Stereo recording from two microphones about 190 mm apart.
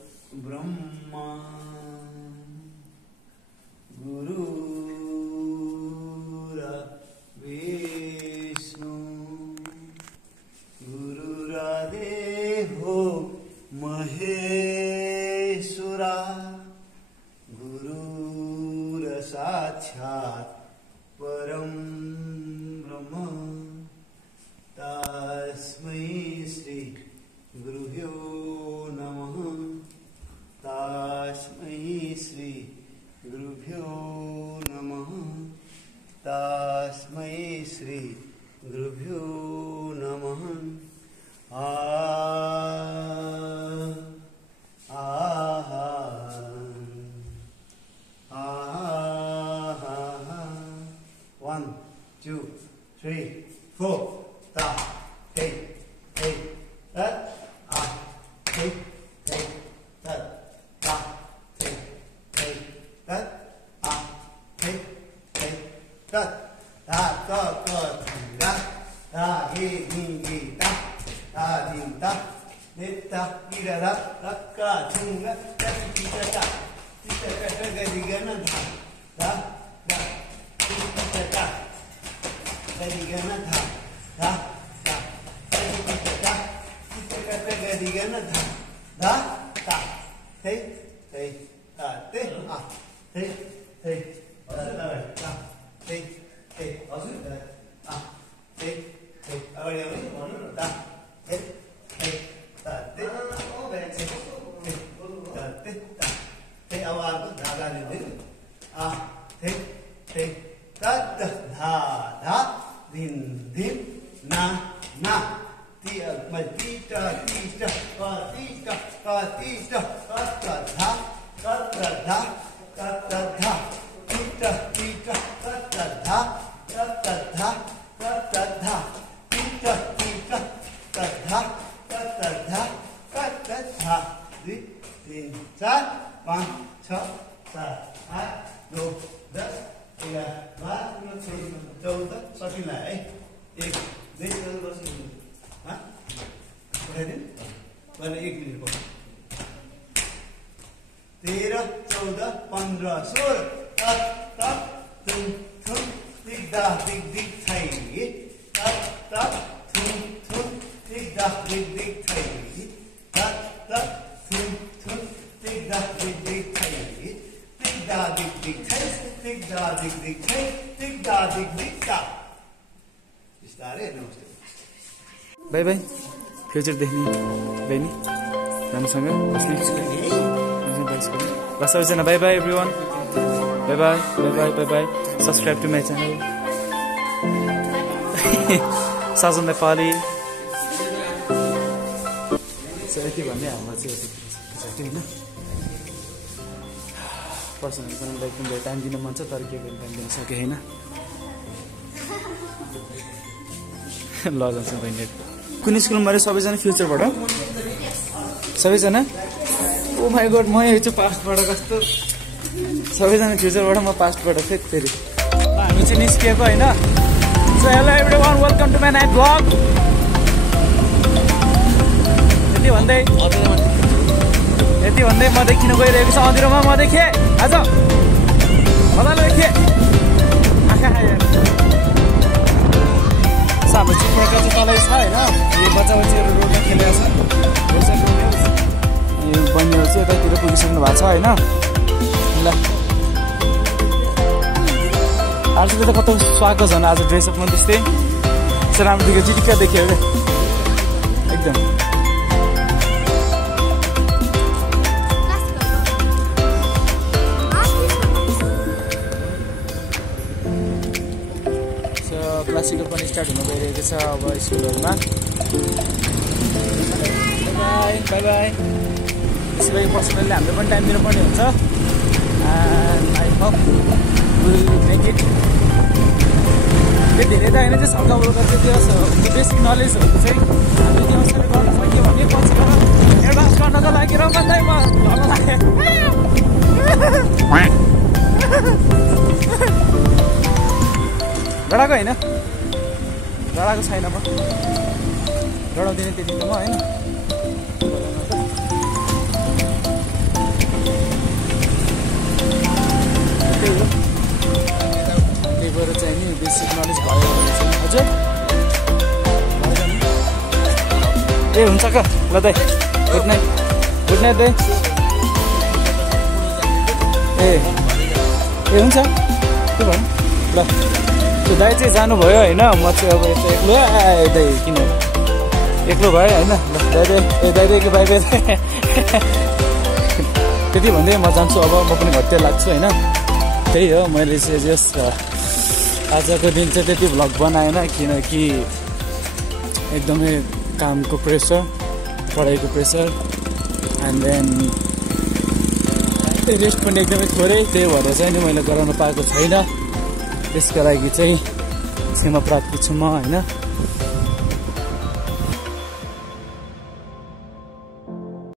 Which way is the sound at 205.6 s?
15° right (ahead or behind).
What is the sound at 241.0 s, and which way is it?
Music, 20° right (ahead or behind).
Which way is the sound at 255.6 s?
Centre (ahead or behind).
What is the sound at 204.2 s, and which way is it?
Speech, centre (ahead or behind).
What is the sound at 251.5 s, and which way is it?
Music, centre (ahead or behind).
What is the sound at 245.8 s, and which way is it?
Music, 20° right (ahead or behind).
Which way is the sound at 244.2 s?
Centre (ahead or behind).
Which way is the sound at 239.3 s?
Centre (ahead or behind).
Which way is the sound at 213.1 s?
10° right (ahead or behind).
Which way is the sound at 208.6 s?
20° right (ahead or behind).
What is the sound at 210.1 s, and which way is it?
A man's voice, 20° right (ahead or behind).